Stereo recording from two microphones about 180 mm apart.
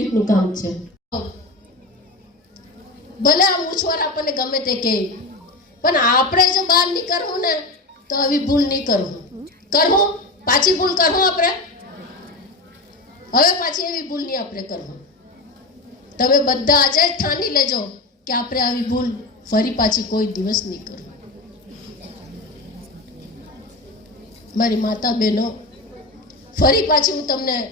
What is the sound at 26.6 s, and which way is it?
A woman's voice, 50° left (ahead or behind).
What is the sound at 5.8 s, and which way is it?
A woman's voice, 50° left (ahead or behind).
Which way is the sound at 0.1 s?
45° left (ahead or behind).